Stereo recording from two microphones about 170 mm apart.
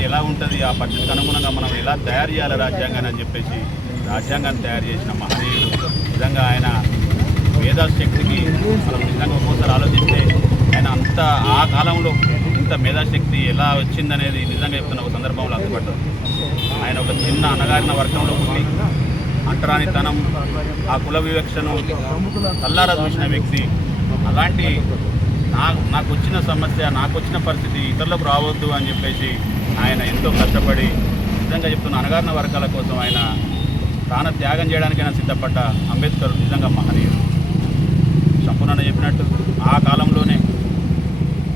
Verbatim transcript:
ఎలా ఉంటుంది, ఆ పరిస్థితికి అనుగుణంగా మనం ఎలా తయారు చేయాలి రాజ్యాంగాన్ని అని చెప్పేసి రాజ్యాంగాన్ని తయారు చేసిన మహనీయుడు. నిజంగా ఆయన మేధాశక్తికి మనం నిజంగా ఒక్కోసారి ఆలోచిస్తే ఆయన అంత ఆ కాలంలో ఇంత మేధాశక్తి ఎలా వచ్చిందనేది నిజంగా చెప్తున్న ఒక సందర్భంలో అందుపడ్డది. ఆయన ఒక చిన్న అణగారిన వర్గంలో పుట్టి అంటరానితనం, ఆ కుల వివక్షను కల్లారా చూసిన వ్యక్తి. అలాంటి నా నాకు వచ్చిన సమస్య, నాకు వచ్చిన పరిస్థితి ఇతరులకు రావద్దు అని చెప్పేసి ఆయన ఎంతో కష్టపడి నిజంగా చెప్తున్న అణగారిన వర్గాల కోసం ఆయన ప్రాణ త్యాగం చేయడానికైనా సిద్ధపడ్డ అంబేద్కర్ నిజంగా మహనీయుడు. సంపూర్ణ చెప్పినట్టు ఆ కాలంలోనే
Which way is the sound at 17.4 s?
5° left (ahead or behind).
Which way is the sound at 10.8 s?
5° left (ahead or behind).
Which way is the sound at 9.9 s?
60° right (ahead or behind).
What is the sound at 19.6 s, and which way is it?
Speech, 5° left (ahead or behind).